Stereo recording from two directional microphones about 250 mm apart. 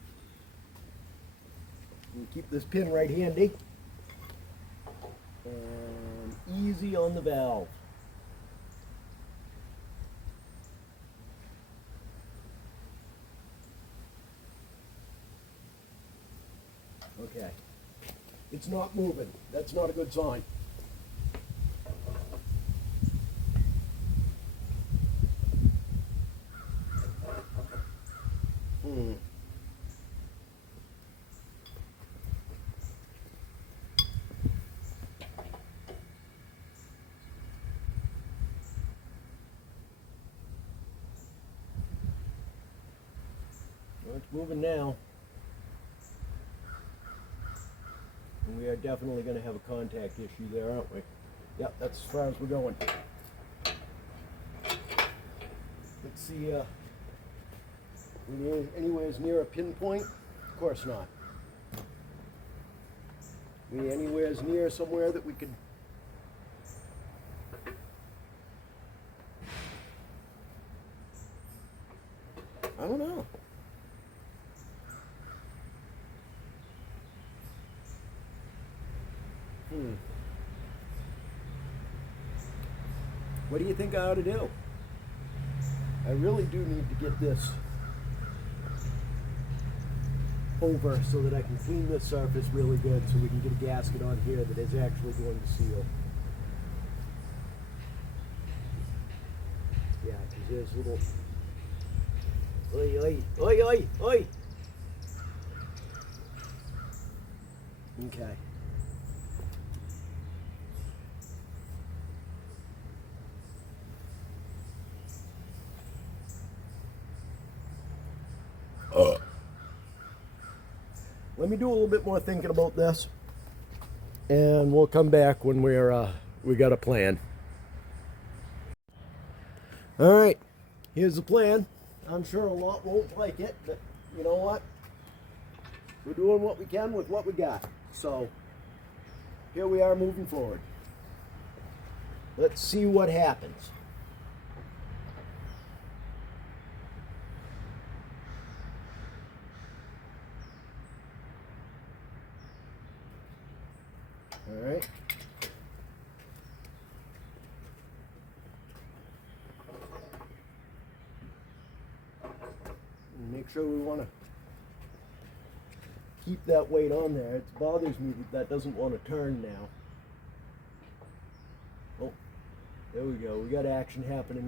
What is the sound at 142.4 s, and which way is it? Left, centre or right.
Speech, left.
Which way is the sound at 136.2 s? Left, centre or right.
Centre.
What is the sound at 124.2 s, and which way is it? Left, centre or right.
Speech, right.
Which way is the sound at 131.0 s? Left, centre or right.
Left.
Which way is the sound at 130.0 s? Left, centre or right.
Left.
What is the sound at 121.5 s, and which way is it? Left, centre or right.
Speech, centre.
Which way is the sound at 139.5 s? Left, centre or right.
Centre.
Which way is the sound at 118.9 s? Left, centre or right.
Centre.